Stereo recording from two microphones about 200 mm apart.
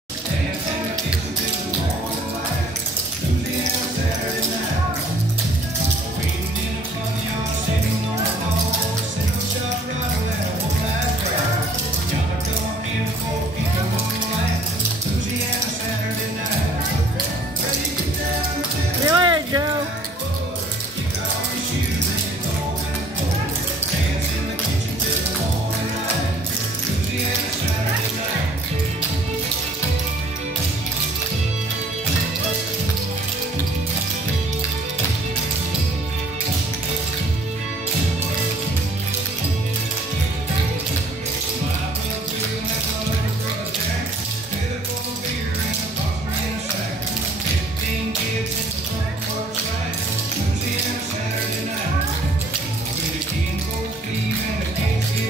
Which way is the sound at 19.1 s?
20° right (ahead or behind).